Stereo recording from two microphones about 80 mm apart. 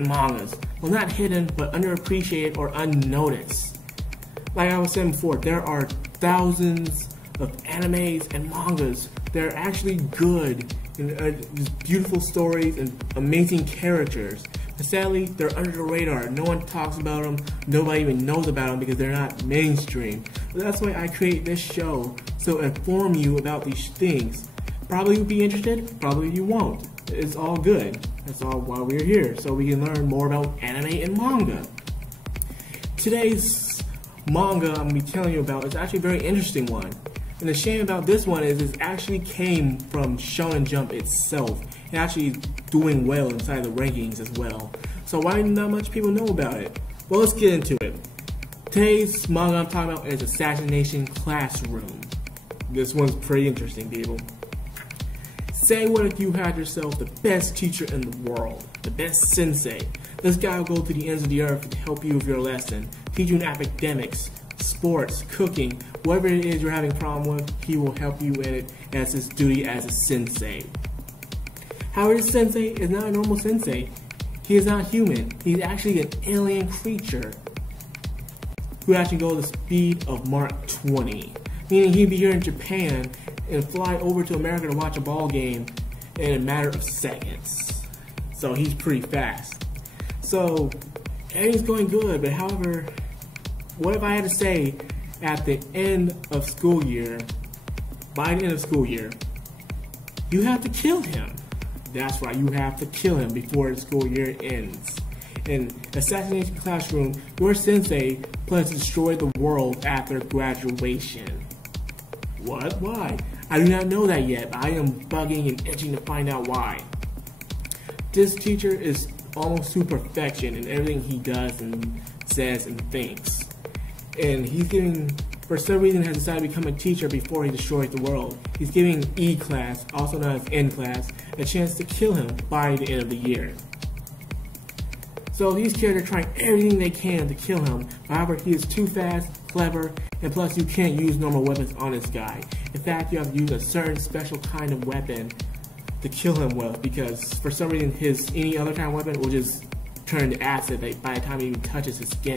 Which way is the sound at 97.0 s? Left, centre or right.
Centre.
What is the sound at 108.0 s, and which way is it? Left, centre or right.
Speech, centre.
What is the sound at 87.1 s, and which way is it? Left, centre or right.
Music, centre.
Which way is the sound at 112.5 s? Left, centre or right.
Centre.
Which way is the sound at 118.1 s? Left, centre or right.
Centre.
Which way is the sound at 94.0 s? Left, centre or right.
Centre.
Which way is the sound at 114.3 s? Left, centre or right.
Centre.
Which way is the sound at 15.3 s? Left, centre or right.
Centre.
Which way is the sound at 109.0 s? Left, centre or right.
Centre.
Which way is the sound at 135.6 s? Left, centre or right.
Centre.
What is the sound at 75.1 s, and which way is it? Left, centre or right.
Speech, centre.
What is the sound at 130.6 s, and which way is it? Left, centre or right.
Speech, centre.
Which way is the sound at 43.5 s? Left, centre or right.
Centre.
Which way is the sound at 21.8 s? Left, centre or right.
Centre.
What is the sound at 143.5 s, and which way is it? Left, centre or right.
Speech, centre.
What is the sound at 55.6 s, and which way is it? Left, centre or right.
Speech, centre.